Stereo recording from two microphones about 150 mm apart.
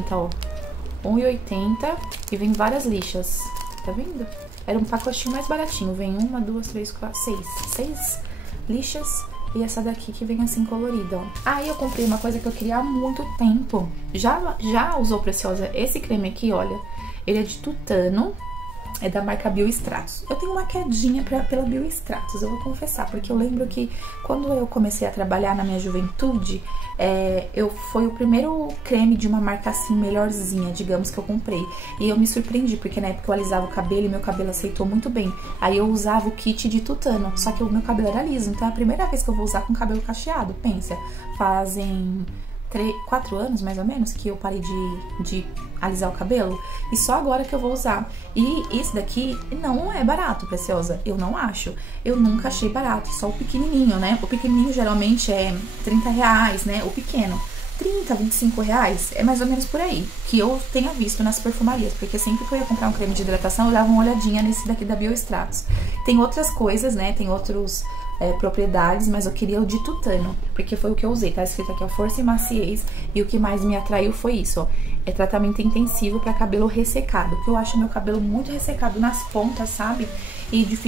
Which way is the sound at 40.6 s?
20° right (ahead or behind).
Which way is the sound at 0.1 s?
10° right (ahead or behind).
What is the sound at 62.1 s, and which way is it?
Speech, 15° right (ahead or behind).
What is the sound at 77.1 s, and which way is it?
Speech, 15° right (ahead or behind).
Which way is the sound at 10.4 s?
10° right (ahead or behind).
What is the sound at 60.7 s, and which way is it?
Speech, 15° right (ahead or behind).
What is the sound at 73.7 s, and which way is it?
Speech, 5° right (ahead or behind).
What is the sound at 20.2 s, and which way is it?
A woman's voice, 15° right (ahead or behind).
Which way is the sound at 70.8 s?
5° right (ahead or behind).